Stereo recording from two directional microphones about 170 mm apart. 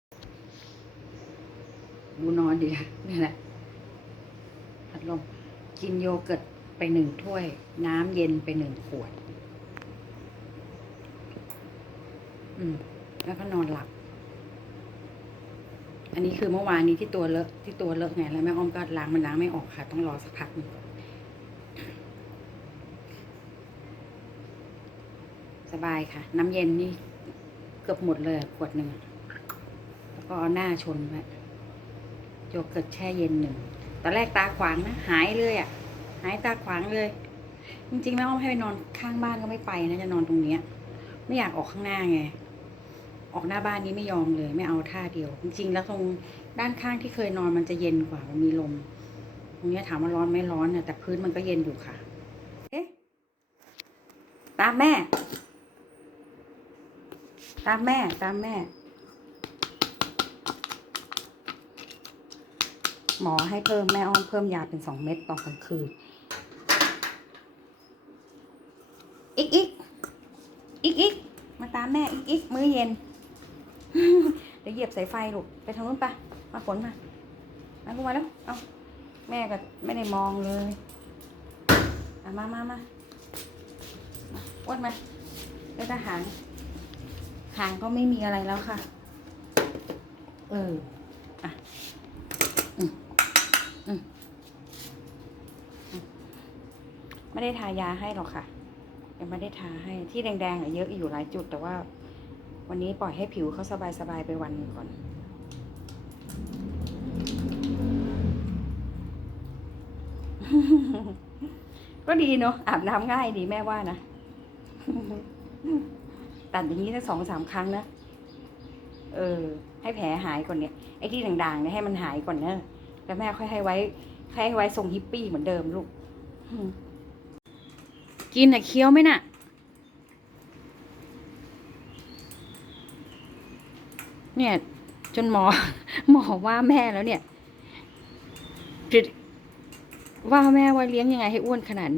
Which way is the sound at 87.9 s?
20° right (ahead or behind).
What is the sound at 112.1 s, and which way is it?
A woman's voice, 5° right (ahead or behind).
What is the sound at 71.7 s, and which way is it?
A woman's voice, 15° right (ahead or behind).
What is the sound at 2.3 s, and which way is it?
Speech, 5° right (ahead or behind).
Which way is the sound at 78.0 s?
5° right (ahead or behind).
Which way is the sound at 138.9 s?
Centre (ahead or behind).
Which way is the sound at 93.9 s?
5° right (ahead or behind).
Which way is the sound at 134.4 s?
Centre (ahead or behind).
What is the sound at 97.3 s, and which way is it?
A woman's voice, 5° right (ahead or behind).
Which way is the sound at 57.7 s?
20° right (ahead or behind).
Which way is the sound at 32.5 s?
5° right (ahead or behind).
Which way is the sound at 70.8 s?
10° right (ahead or behind).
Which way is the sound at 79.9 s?
Centre (ahead or behind).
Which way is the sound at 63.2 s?
5° right (ahead or behind).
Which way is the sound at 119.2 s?
10° right (ahead or behind).